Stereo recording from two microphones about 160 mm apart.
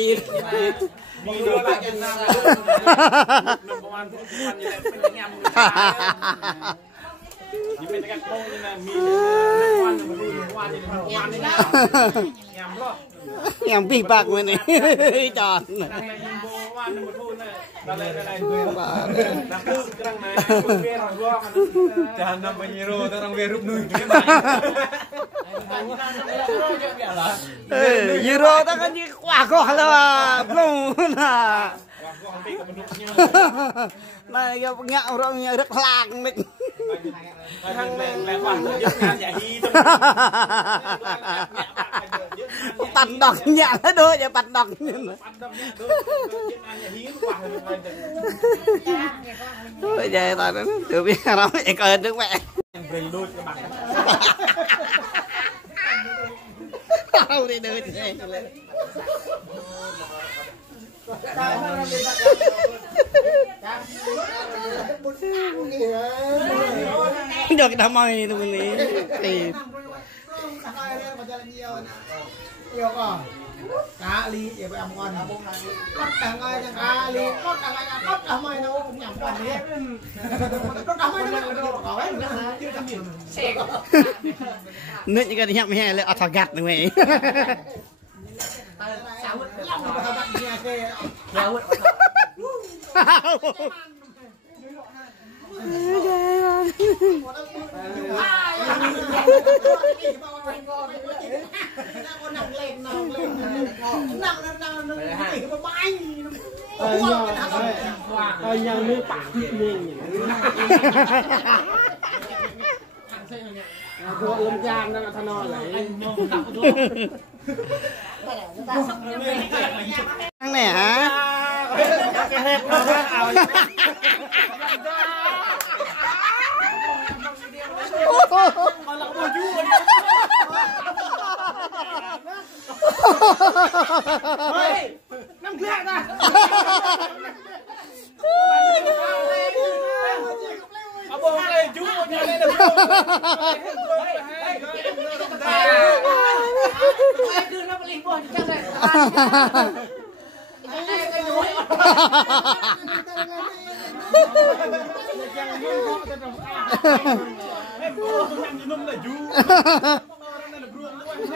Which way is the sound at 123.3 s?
45° left (ahead or behind).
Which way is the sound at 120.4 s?
10° left (ahead or behind).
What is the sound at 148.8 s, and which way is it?
Speech, 25° left (ahead or behind).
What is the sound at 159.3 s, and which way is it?
Speech, 30° left (ahead or behind).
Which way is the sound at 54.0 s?
40° left (ahead or behind).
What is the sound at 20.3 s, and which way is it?
Speech, 35° left (ahead or behind).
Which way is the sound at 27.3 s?
Centre (ahead or behind).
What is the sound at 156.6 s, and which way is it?
Speech, 30° left (ahead or behind).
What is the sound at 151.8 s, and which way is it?
Speech, 30° left (ahead or behind).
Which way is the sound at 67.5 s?
55° left (ahead or behind).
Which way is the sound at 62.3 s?
65° left (ahead or behind).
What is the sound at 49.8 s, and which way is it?
Speech, 5° left (ahead or behind).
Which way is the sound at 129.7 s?
30° left (ahead or behind).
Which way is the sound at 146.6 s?
5° left (ahead or behind).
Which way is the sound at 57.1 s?
70° left (ahead or behind).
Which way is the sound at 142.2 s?
30° left (ahead or behind).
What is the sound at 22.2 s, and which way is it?
Speech, 10° right (ahead or behind).